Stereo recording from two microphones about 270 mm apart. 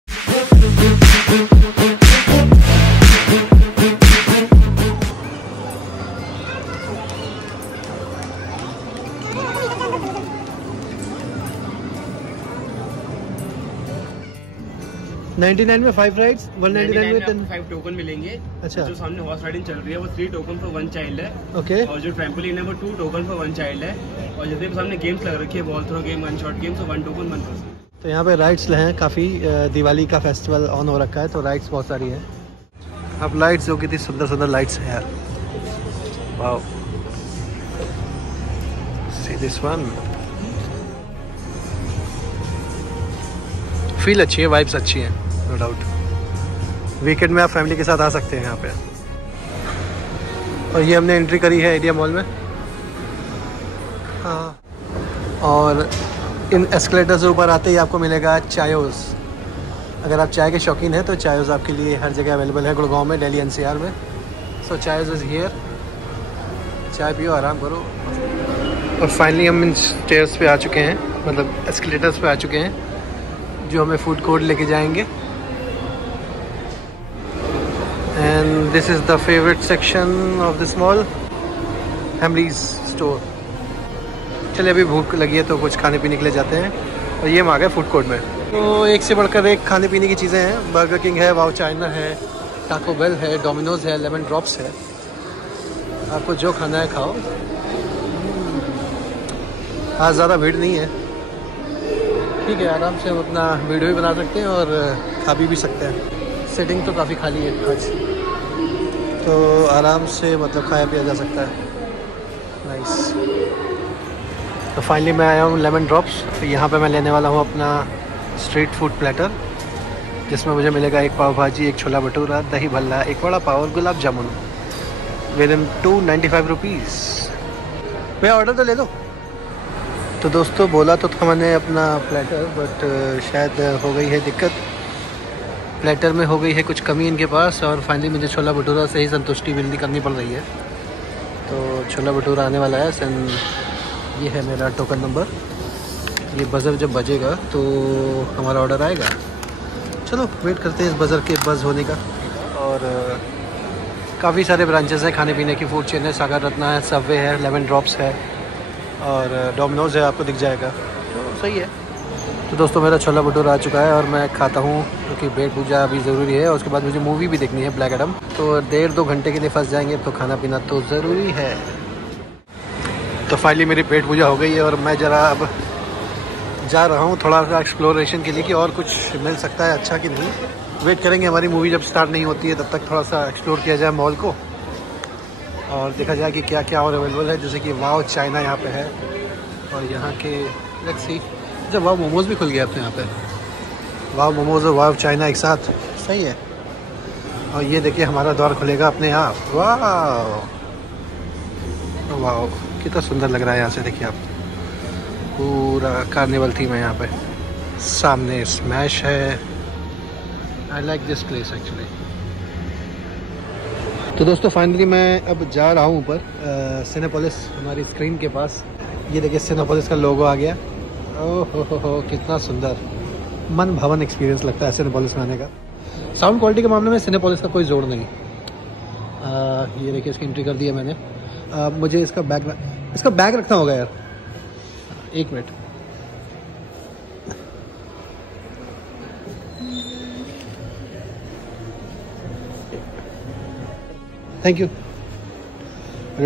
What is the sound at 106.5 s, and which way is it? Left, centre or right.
A man's voice, centre.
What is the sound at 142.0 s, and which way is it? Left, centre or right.
Speech, centre.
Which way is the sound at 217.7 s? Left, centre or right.
Centre.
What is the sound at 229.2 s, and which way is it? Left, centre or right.
Speech, centre.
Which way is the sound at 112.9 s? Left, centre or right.
Centre.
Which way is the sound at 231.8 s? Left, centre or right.
Centre.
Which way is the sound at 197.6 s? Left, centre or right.
Centre.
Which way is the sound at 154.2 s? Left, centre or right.
Centre.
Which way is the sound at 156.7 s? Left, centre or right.
Centre.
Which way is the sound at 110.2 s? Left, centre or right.
Centre.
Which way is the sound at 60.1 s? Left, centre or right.
Centre.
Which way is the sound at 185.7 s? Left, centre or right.
Centre.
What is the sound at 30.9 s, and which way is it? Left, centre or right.
Speech, centre.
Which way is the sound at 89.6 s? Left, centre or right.
Centre.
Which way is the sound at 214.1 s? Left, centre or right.
Centre.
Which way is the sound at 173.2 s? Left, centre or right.
Centre.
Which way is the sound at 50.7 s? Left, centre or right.
Centre.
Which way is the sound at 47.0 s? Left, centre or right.
Centre.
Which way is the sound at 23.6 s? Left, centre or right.
Centre.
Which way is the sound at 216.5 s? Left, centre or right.
Centre.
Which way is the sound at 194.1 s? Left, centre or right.
Centre.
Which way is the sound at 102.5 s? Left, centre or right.
Centre.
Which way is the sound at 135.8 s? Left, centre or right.
Centre.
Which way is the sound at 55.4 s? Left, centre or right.
Centre.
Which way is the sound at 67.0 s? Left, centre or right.
Centre.